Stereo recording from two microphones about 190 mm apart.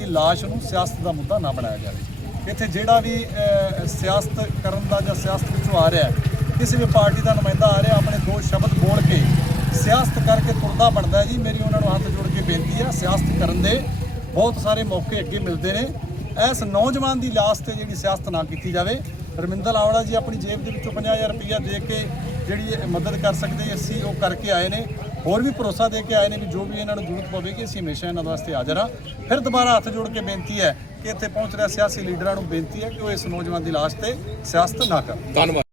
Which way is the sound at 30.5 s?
35° right (ahead or behind).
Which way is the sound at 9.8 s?
15° right (ahead or behind).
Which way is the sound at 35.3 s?
45° right (ahead or behind).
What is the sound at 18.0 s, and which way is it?
Speech, 15° right (ahead or behind).